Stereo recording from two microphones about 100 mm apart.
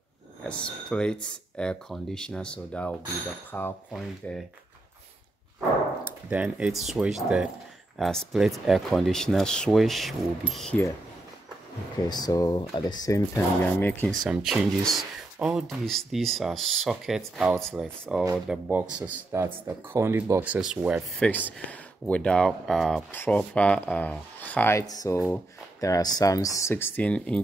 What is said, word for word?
a split air conditioner, so that will be the power point there. Then it switch, the uh, split air conditioner switch will be here. Okay, so at the same time we are making some changes. All these these are socket outlets, all the boxes, that's the conduit boxes, were fixed without uh, proper uh, height, so there are some sixteen inch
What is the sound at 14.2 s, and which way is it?
Speech, 5° right (ahead or behind).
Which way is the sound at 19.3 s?
30° right (ahead or behind).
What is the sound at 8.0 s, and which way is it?
Speech, 5° left (ahead or behind).